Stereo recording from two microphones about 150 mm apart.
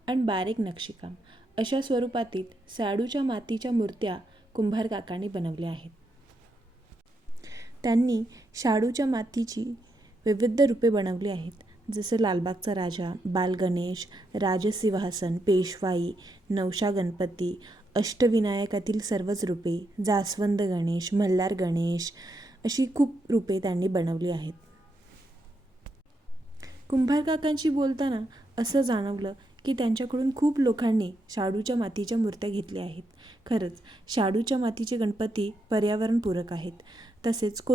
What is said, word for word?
आणि बारीक नक्षीकाम अशा स्वरूपातील शाडूच्या मातीच्या मूर्त्या कुंभार काकांनी बनवल्या आहेत. त्यांनी शाडूच्या मातीची विविध रूपे बनवली आहेत, जसं लालबागचा राजा, बालगणेश, राजसिंहासन, पेशवाई, नवशा गणपती, अष्टविनायकातील सर्वच रूपे, जास्वंद गणेश, मल्हार गणेश अशी खूप रूपे त्यांनी बनवली आहेत. कुंभार काकांशी बोलताना असं जाणवलं की त्यांच्याकडून खूप लोकांनी शाडूच्या मातीच्या मूर्त्या घेतल्या आहेत. खरंच शाडूच्या मातीचे गणपती पर्यावरणपूरक आहेत. तसेच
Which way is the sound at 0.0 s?
30° right (ahead or behind).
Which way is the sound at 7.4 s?
20° right (ahead or behind).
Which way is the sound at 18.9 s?
25° right (ahead or behind).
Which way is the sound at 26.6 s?
25° right (ahead or behind).